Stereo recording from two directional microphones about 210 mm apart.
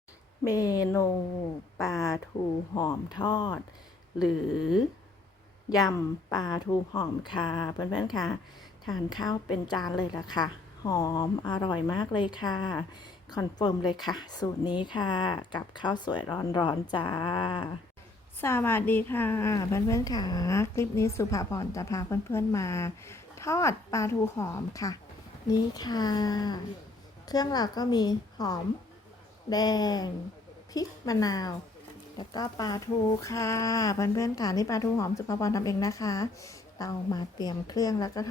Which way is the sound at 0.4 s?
15° left (ahead or behind).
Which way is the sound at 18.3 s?
10° left (ahead or behind).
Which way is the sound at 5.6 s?
15° left (ahead or behind).